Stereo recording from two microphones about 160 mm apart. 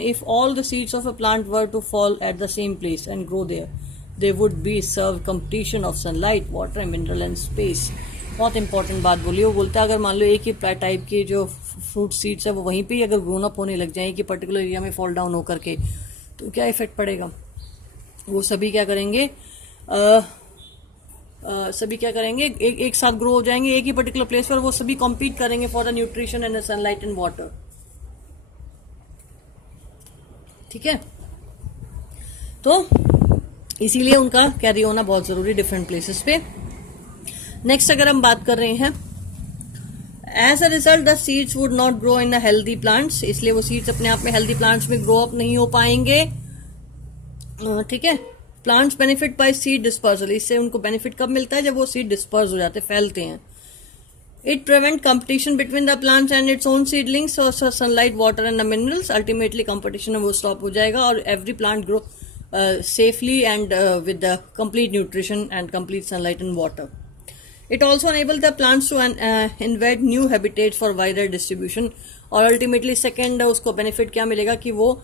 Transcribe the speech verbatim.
If all the seeds of a plant were to fall at the same place and grow there, they would be serve competition of sunlight, water, mineral and space. बहुत important बात बोली। वो बोलता है अगर मान लो एक ही type के जो फ्रूट सीड्स है वो वहीं पे ही अगर ग्रोन अप होने लग जाए कि पर्टिकुलर एरिया में फॉल डाउन होकर के, तो क्या इफेक्ट पड़ेगा? वो सभी क्या करेंगे, आ, आ, सभी क्या करेंगे, एक एक साथ ग्रो हो जाएंगे एक ही पर्टिकुलर प्लेस पर। वो सभी कॉम्पीट करेंगे for the nutrition and the sunlight and water. ठीक है, तो इसीलिए उनका कैरी होना बहुत जरूरी डिफरेंट प्लेसेस पे। नेक्स्ट अगर हम बात कर रहे हैं, as a result the seeds would not grow in a healthy plants, इसलिए वो सीड्स अपने आप में हेल्दी प्लांट्स में ग्रो अप नहीं हो पाएंगे। ठीक है, plants benefit by seed dispersal, इससे उनको बेनिफिट कब मिलता है? जब वो सीड डिस्पर्स हो जाते, फैलते हैं। It prevent competition between the plants and its own seedlings और sunlight, water and the minerals. Ultimately competition वो स्टॉप हो जाएगा और every plant grow safely and with the complete nutrition and complete sunlight and water. It also enables the plants to uh, invent new habitats for wider distribution, और ultimately second उसको benefit क्या मिलेगा कि वो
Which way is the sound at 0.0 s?
40° left (ahead or behind).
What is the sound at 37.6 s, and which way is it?
Speech, 55° left (ahead or behind).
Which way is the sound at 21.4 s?
55° left (ahead or behind).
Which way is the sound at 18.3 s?
50° left (ahead or behind).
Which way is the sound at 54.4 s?
50° left (ahead or behind).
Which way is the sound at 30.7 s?
55° left (ahead or behind).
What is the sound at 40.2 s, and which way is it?
A woman's voice, 60° left (ahead or behind).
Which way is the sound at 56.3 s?
50° left (ahead or behind).